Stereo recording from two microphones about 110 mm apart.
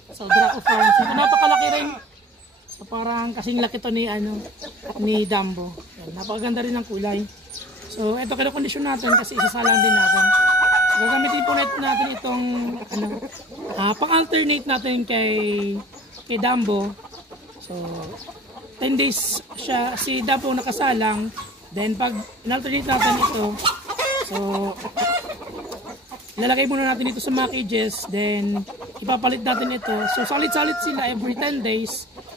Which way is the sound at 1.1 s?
45° right (ahead or behind).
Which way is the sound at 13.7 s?
50° right (ahead or behind).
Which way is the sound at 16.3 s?
50° right (ahead or behind).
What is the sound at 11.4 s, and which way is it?
Speech, 40° right (ahead or behind).